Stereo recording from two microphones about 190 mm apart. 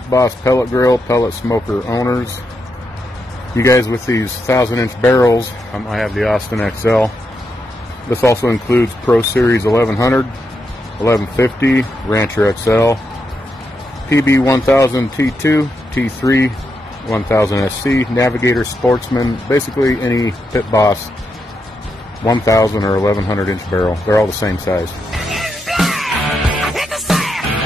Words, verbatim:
Boss Pellet Grill, Pellet Smoker owners. You guys with these thousand inch barrels, um, I have the Austin X L. This also includes Pro Series eleven hundred, eleven fifty, Rancher X L, P B one thousand T two, T three, one thousand S C, Navigator, Sportsman, basically any Pit Boss one thousand or eleven hundred inch barrel. They're all the same size.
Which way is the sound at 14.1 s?
15° left (ahead or behind).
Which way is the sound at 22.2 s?
20° left (ahead or behind).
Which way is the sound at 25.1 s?
Centre (ahead or behind).